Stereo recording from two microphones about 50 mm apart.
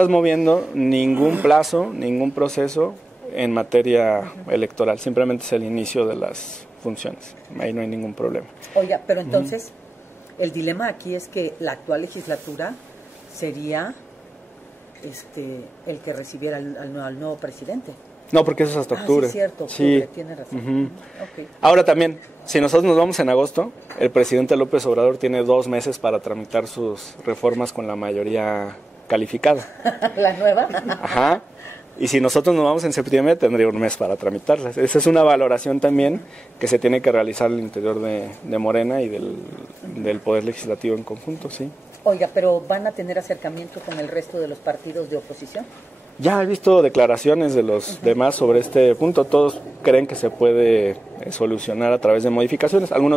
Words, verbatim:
estás moviendo ningún plazo, ningún proceso en materia electoral, simplemente es el inicio de las funciones, ahí no hay ningún problema. Oiga, pero entonces, uh-huh. el dilema aquí es que la actual legislatura sería este el que recibiera al, al, al nuevo presidente. No, porque eso es hasta octubre. Ah, sí, cierto, octubre, sí. Tiene razón. Uh-huh. Okay. Ahora también, si nosotros nos vamos en agosto, el presidente López Obrador tiene dos meses para tramitar sus reformas con la mayoría calificada. ¿La nueva? Ajá. Y si nosotros nos vamos en septiembre, tendría un mes para tramitarlas. Esa es una valoración también que se tiene que realizar al interior de, de Morena y del, del Poder Legislativo en conjunto, sí. Oiga, pero ¿van a tener acercamiento con el resto de los partidos de oposición? Ya he visto declaraciones de los uh-huh. demás sobre este punto. Todos creen que se puede solucionar a través de modificaciones. Algunos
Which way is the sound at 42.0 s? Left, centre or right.
Left.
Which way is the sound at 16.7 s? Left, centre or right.
Left.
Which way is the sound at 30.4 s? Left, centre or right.
Left.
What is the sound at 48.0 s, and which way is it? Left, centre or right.
Speech, centre.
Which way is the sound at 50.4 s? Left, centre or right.
Centre.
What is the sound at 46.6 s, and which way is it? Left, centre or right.
Speech, centre.